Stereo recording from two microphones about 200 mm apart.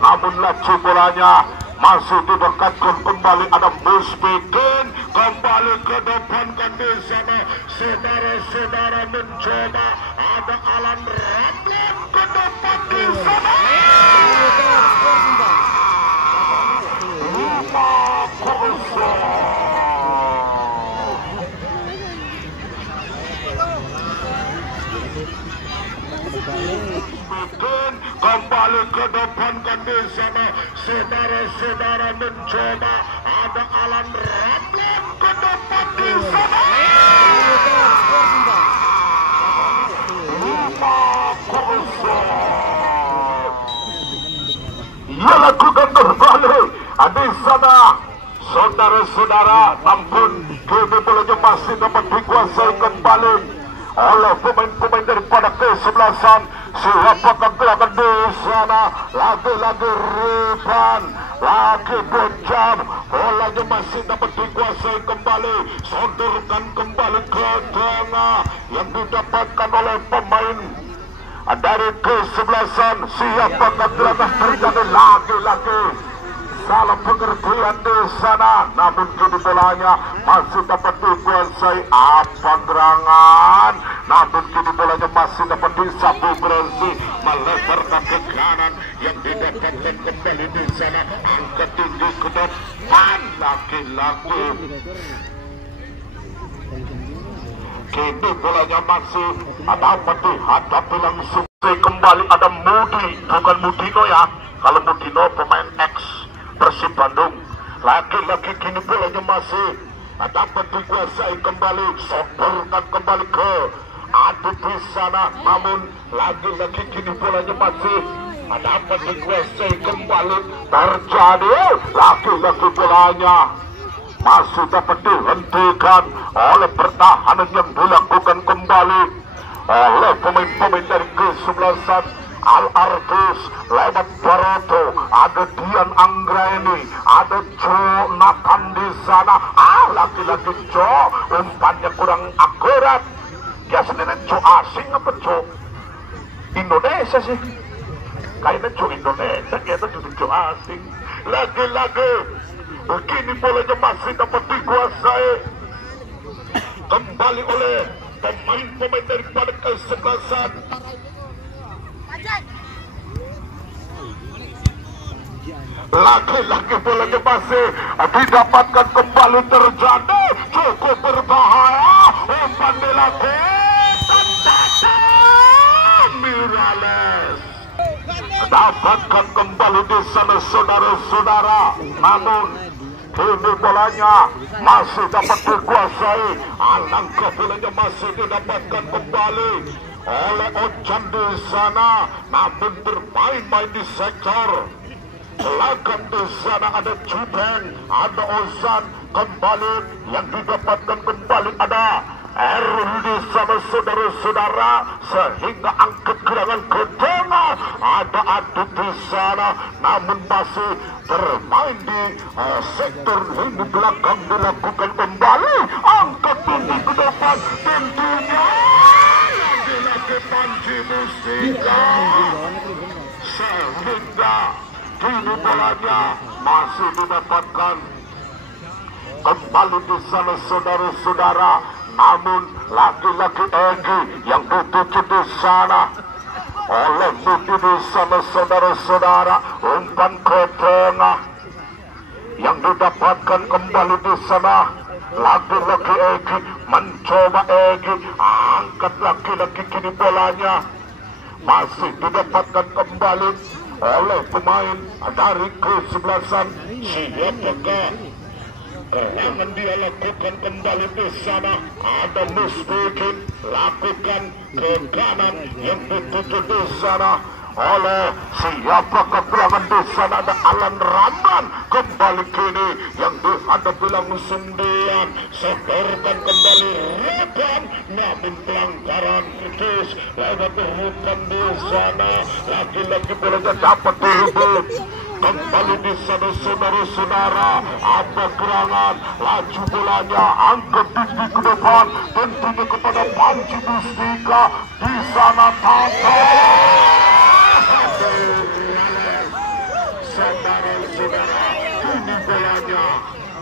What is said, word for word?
namun laju bolanya masih didekatkan kembali, ada bus bikin kembali ke depan kan di sana. Saudara-saudara mencoba, ada Alan Ramlan ke depan di sana. Lima kosong. Bikin kembali ke depan kan di sana. Saudara-saudara mencoba, ada Alan Ramlan ke depan di sana. Lima kosong. Ia lakukan kembali di sana. Saudara-saudara, namun kini bolanya masih dapat dikuasai kembali oleh pemain-pemain daripada kesebelasan. Siapakah gerakan di sana? Lagi-lagi Rifan, lagi Bocap, bolanya masih dapat dikuasai kembali. Sodorkan kembali ke tengah yang didapatkan oleh pemain dari kesebelasan. Siapakah gerakan terjadi? Lagi-lagi salah pengertian di sana, namun kini bolanya masih dapat dikuasai. Apa gerangan, namun kini bolanya masih dapat disapu bersih, melebarkan ke kanan yang didapatkan kembali di sana. Angkat tinggi ke depan, laki-laki. Kini bolanya masih dapat dihadapi langsung kembali. Ada Mudi, bukan Mudino ya. Kalau Mudino pemain X Persib Bandung. Lagi-lagi kini bolanya masih dapat dikuasai kembali. Sodorkan kembali ke Adit di sana, namun lagi-lagi kini bolanya masih dapat dikuasai kembali. Terjadi lagi-lagi bolanya masih dapat dihentikan oleh pertahanan yang dilakukan kembali oleh pemain-pemain dari kesebelasan. Al-Artis lewat Baroto, ada Dian Anggraini, ada Jonathan di sana. Ah, laki-laki Jo, umpannya kurang akurat. Dia sendiri Jo asing apa Jo Indonesia sih? Kayaknya Jo Indonesia, kayaknya juga Jo asing. Lagi-lagi begini bolanya masih dapat dikuasai kembali oleh pemain-pemain daripada kesebelasan laki-laki bola masih didapatkan kembali terjadi cukup berbahaya. Umpan dilakukan dan Mirales dapatkan kembali di sana saudara-saudara, namun ini bolanya masih dapat dikuasai. Alangkah bolanya masih didapatkan kembali oleh Ojan di sana, namun bermain-main di sektor belakang di sana ada Cubeng, ada Ozan kembali yang didapatkan kembali ada Erwin di sana saudara-saudara, sehingga angkat gerangan ke tengah ada Adit di sana, namun masih bermain di uh, sektor lini belakang dilakukan kembali angkat tinggi ke depan tentunya lagi-lagi Panji Mustika, sehingga kini bolanya masih didapatkan kembali di sana saudara-saudara, namun lagi-lagi Egy yang dituju di sana oleh Budi di sana saudara-saudara, umpan ke tengah yang didapatkan kembali di sana. Lagi-lagi Egy mencoba Egy angkat lagi-lagi kini bolanya masih didapatkan kembali oleh pemain dari kesebelasan Siapakah Kerangan dia lakukan kembali di sana, ada Muspikin lakukan ke kanan yang dituju di sana oleh siapakah kerangan di sana, ada Alan Ramdan kembali kini yang dihadapi langsung dia, setorkan kembali Rupan, namun pelanggaran putus lewat Rupan di sana, lagi-lagi bolanya dapat direbut kembali di sana saudara-saudara, ada gerangan laju bolanya angkat tinggi ke depan tentunya kepada Panji Mustika di sana tata saudara-saudara, ini bolanya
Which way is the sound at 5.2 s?
40° left (ahead or behind).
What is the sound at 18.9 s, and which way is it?
Basketball bounce, 35° left (ahead or behind).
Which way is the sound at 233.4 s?
5° left (ahead or behind).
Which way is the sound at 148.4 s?
5° right (ahead or behind).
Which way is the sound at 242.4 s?
Centre (ahead or behind).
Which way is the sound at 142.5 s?
Centre (ahead or behind).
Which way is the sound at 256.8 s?
35° right (ahead or behind).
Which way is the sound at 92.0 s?
40° left (ahead or behind).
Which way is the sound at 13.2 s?
45° left (ahead or behind).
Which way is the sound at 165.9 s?
30° right (ahead or behind).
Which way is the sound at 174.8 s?
45° left (ahead or behind).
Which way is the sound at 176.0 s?
65° left (ahead or behind).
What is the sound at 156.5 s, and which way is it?
A man's voice, 30° right (ahead or behind).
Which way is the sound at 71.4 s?
5° right (ahead or behind).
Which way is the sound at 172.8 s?
40° left (ahead or behind).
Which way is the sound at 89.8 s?
85° left.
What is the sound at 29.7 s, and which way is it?
A man's voice, 75° left (ahead or behind).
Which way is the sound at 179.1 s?
25° left (ahead or behind).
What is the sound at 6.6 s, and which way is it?
A man's voice, 70° left (ahead or behind).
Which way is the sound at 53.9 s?
15° left (ahead or behind).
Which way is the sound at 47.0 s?
10° left (ahead or behind).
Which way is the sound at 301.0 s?
55° left (ahead or behind).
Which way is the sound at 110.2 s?
25° right (ahead or behind).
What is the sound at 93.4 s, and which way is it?
A man's voice, 35° left (ahead or behind).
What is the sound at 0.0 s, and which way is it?
A man's voice, 10° left (ahead or behind).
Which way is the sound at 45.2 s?
Centre (ahead or behind).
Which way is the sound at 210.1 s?
15° right (ahead or behind).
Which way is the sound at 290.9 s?
15° left (ahead or behind).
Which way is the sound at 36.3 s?
45° left (ahead or behind).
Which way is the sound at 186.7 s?
25° right (ahead or behind).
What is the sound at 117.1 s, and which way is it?
Speech, 25° right (ahead or behind).